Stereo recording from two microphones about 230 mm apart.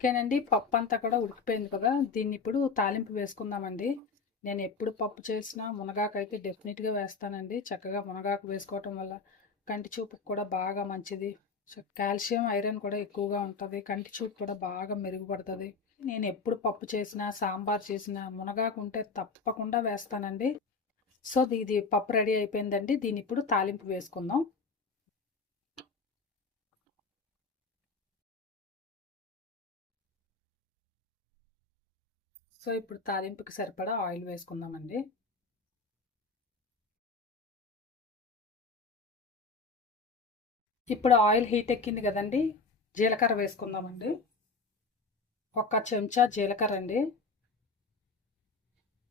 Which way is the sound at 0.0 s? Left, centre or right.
Left.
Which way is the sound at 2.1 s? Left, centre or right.
Left.